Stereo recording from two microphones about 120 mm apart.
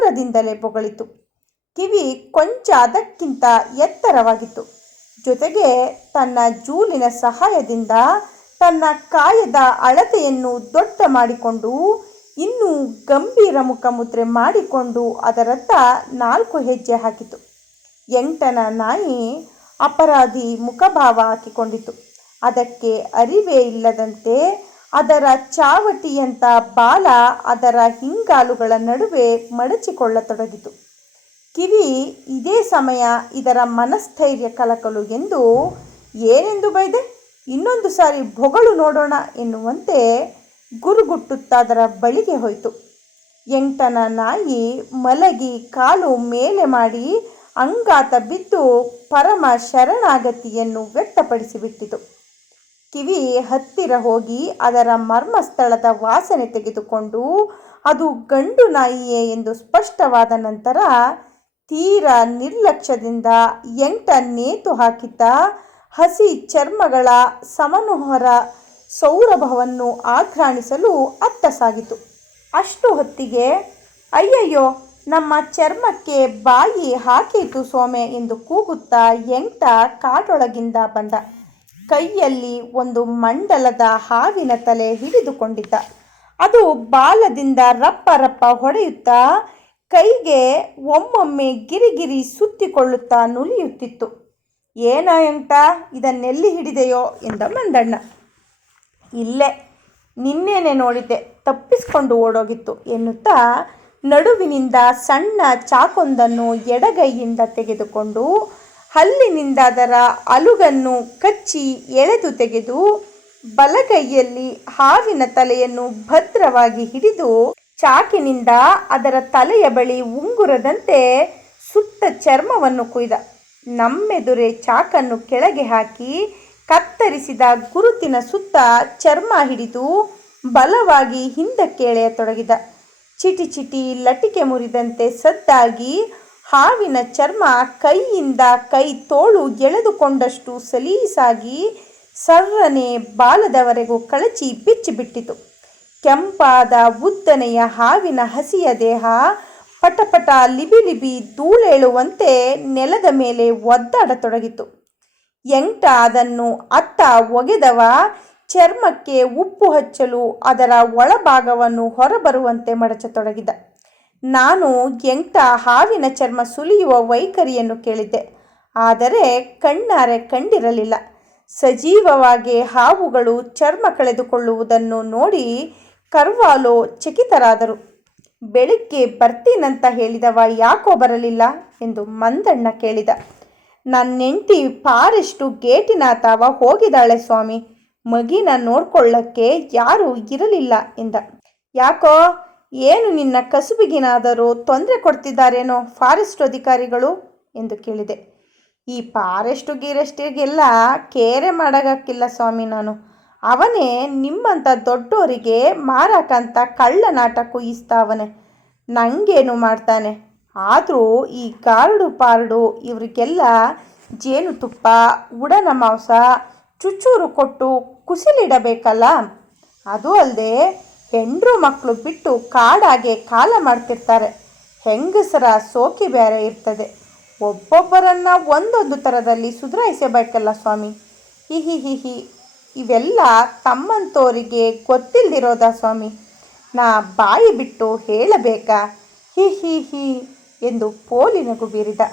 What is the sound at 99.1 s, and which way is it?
A child's voice, 15° left (ahead or behind).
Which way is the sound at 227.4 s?
15° left (ahead or behind).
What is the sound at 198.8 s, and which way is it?
A woman's voice, 30° left (ahead or behind).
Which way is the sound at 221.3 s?
20° left (ahead or behind).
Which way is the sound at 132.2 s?
25° left (ahead or behind).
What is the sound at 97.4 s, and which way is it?
A child's voice, 10° left (ahead or behind).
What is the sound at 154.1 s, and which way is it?
A woman's voice, 25° left (ahead or behind).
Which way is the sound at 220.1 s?
30° left (ahead or behind).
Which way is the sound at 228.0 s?
30° left (ahead or behind).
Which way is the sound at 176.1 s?
25° left (ahead or behind).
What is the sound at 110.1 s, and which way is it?
A woman's voice, 20° left (ahead or behind).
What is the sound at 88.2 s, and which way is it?
A child's voice, 15° left (ahead or behind).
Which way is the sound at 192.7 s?
40° left (ahead or behind).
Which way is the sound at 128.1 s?
30° left (ahead or behind).